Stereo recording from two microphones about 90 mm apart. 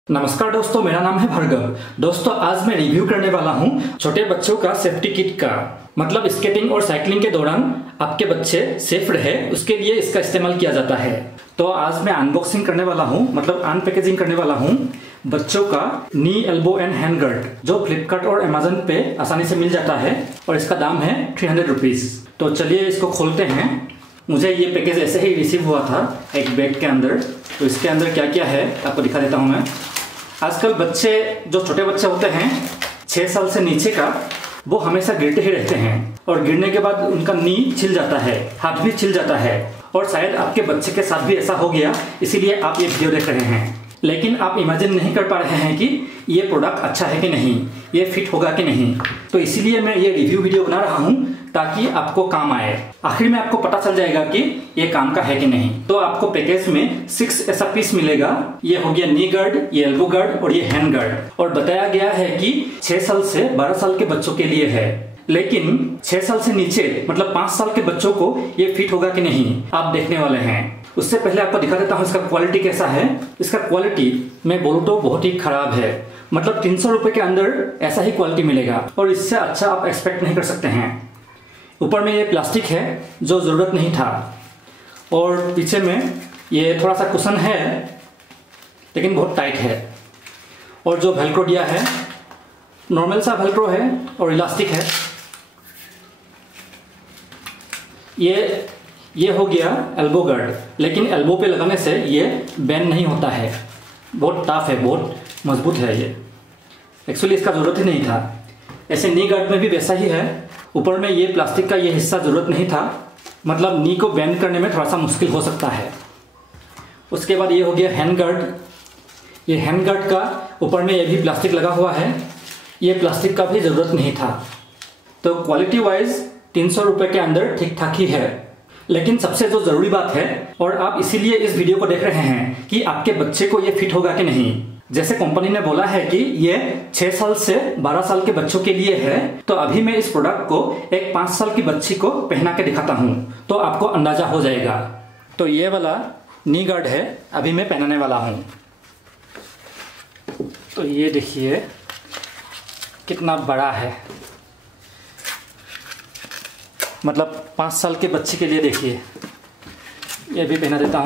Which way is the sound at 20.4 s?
15° right (ahead or behind).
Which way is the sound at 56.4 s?
5° right (ahead or behind).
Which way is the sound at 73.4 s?
20° right (ahead or behind).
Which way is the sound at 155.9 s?
10° right (ahead or behind).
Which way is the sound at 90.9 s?
15° right (ahead or behind).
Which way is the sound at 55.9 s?
15° right (ahead or behind).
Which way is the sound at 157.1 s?
40° right (ahead or behind).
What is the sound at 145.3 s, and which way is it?
Speech, 40° right (ahead or behind).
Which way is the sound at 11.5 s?
20° right (ahead or behind).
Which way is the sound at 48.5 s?
10° right (ahead or behind).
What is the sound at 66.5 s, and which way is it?
Speech, 20° right (ahead or behind).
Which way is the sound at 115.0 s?
20° right (ahead or behind).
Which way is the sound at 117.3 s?
5° right (ahead or behind).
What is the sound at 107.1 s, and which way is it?
Speech, 15° right (ahead or behind).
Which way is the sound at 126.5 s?
15° right (ahead or behind).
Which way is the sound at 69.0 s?
10° right (ahead or behind).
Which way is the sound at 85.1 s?
15° right (ahead or behind).